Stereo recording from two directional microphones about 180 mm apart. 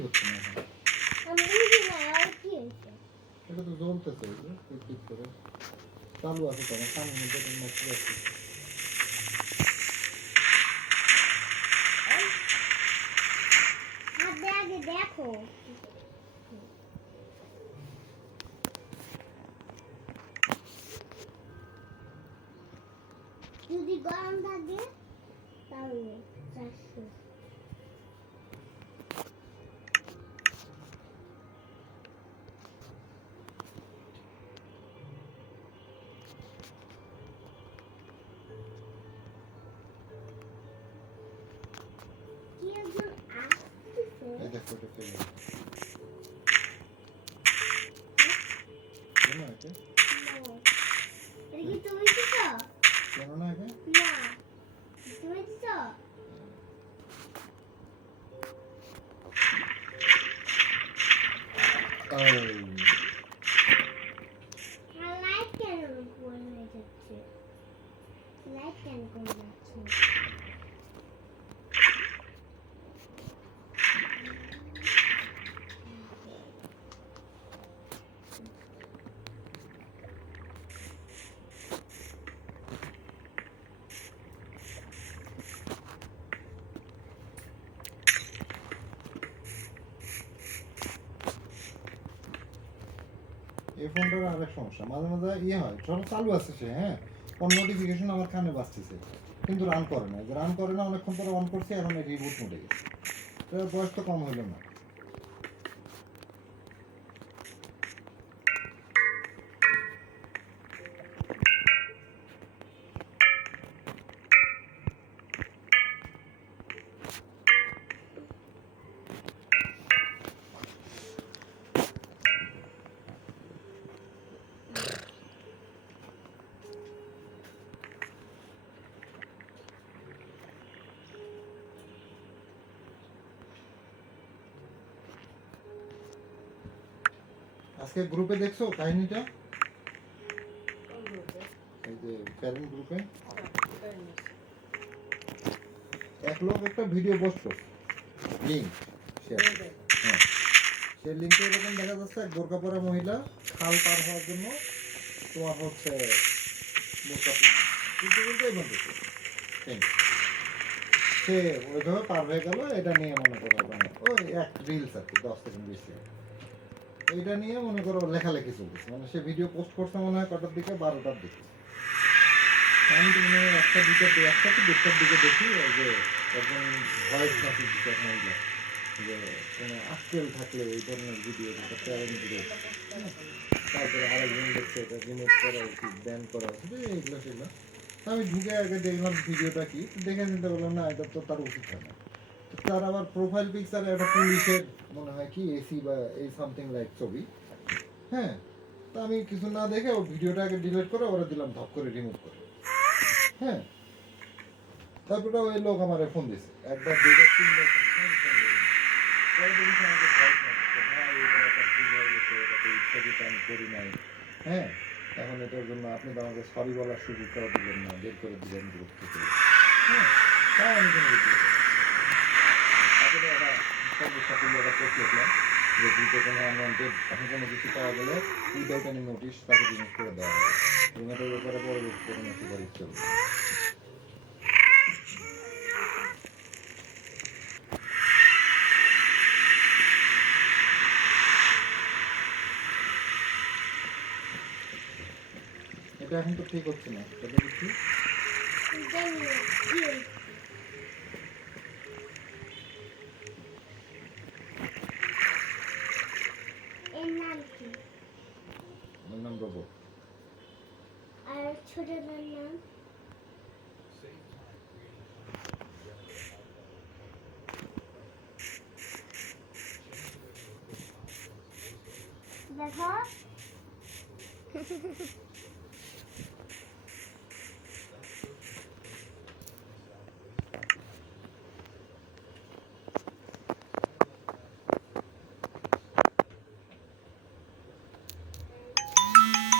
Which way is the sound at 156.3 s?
35° right (ahead or behind).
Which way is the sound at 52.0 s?
35° right (ahead or behind).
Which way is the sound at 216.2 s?
15° right (ahead or behind).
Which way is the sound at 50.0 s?
35° right (ahead or behind).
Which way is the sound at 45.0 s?
35° right (ahead or behind).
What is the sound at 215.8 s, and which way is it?
A man's voice, 5° left (ahead or behind).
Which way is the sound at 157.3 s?
15° left (ahead or behind).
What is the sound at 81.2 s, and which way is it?
Beatboxing, 35° right (ahead or behind).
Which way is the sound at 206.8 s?
15° left (ahead or behind).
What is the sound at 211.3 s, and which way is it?
Radio, 15° left (ahead or behind).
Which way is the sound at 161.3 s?
35° right (ahead or behind).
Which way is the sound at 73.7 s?
35° right (ahead or behind).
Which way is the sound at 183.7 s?
15° left (ahead or behind).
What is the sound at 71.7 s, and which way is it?
Whip, 35° right (ahead or behind).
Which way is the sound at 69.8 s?
35° right (ahead or behind).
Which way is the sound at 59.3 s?
35° right (ahead or behind).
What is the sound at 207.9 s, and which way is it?
Snake, 35° right (ahead or behind).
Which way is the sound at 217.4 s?
15° left (ahead or behind).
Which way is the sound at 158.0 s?
35° right (ahead or behind).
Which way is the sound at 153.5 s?
35° right (ahead or behind).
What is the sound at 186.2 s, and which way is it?
Ratchet, 35° right (ahead or behind).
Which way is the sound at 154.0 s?
35° right (ahead or behind).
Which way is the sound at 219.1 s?
35° right (ahead or behind).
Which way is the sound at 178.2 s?
35° right (ahead or behind).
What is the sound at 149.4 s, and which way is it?
Coin, 35° right (ahead or behind).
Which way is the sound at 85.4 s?
35° right (ahead or behind).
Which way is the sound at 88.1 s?
35° right (ahead or behind).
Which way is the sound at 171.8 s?
35° right (ahead or behind).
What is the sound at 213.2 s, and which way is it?
Speech, 35° right (ahead or behind).